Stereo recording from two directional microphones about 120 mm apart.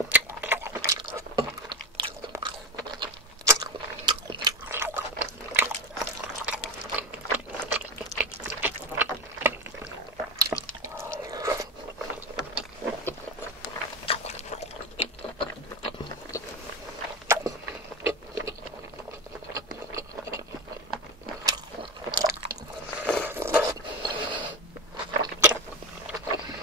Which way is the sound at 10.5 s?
25° right (ahead or behind).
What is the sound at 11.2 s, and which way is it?
Biting, 30° right (ahead or behind).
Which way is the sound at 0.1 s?
15° right (ahead or behind).